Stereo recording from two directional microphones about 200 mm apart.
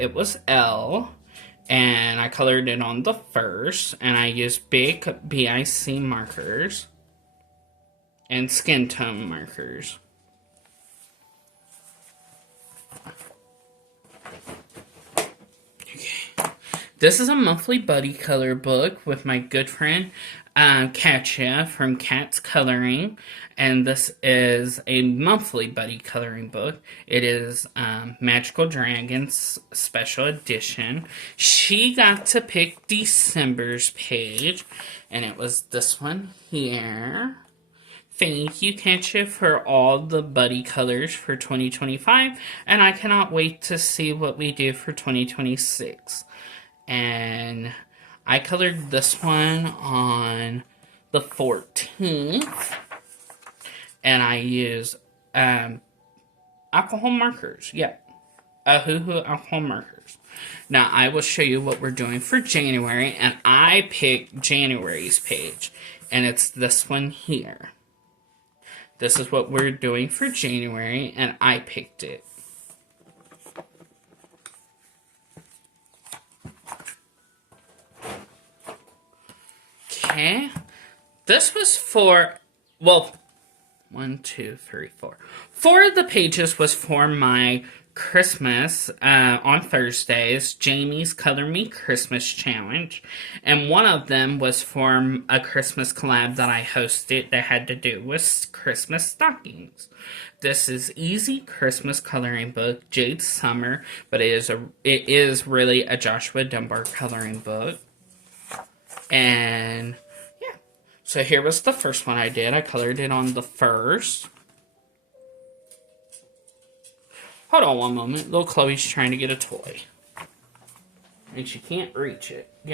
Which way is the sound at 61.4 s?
45° right (ahead or behind).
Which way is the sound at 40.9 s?
45° right (ahead or behind).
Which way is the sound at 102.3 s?
50° right (ahead or behind).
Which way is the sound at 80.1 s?
45° right (ahead or behind).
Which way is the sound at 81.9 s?
50° right (ahead or behind).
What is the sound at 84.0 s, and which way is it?
Speech, 55° right (ahead or behind).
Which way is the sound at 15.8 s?
40° right (ahead or behind).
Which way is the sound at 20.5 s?
55° right (ahead or behind).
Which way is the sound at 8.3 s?
40° right (ahead or behind).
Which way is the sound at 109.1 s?
50° right (ahead or behind).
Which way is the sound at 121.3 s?
70° right (ahead or behind).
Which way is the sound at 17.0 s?
55° right (ahead or behind).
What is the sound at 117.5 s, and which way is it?
Speech, 40° right (ahead or behind).